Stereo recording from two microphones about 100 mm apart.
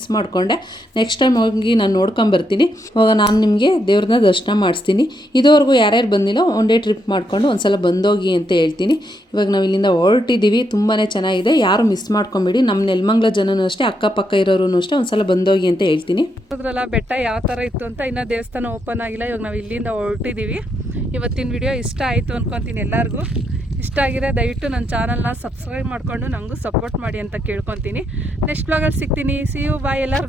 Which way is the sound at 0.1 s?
50° left (ahead or behind).